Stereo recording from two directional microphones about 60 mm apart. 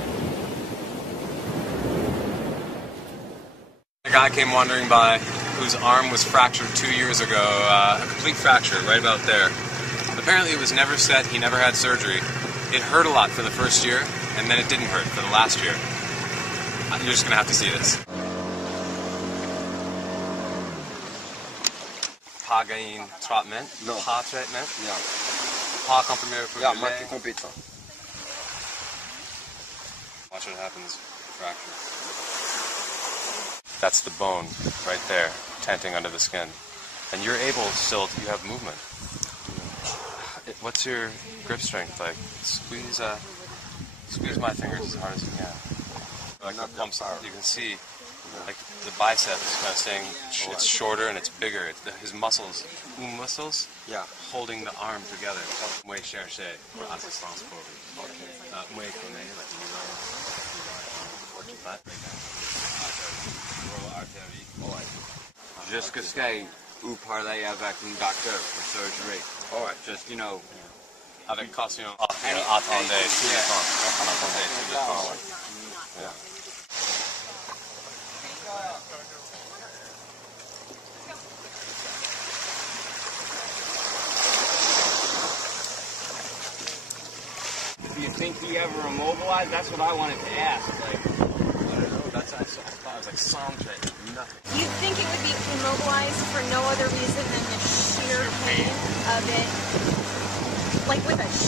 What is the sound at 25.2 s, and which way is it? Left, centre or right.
Waterfall, right.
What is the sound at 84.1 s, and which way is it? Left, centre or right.
Waves, right.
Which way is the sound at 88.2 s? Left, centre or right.
Right.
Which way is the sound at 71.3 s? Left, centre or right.
Centre.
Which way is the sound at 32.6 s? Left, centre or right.
Left.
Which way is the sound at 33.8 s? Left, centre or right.
Left.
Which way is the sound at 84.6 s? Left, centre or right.
Right.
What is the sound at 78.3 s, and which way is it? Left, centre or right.
Vehicle, centre.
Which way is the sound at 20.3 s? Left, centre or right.
Right.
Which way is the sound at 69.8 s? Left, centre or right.
Centre.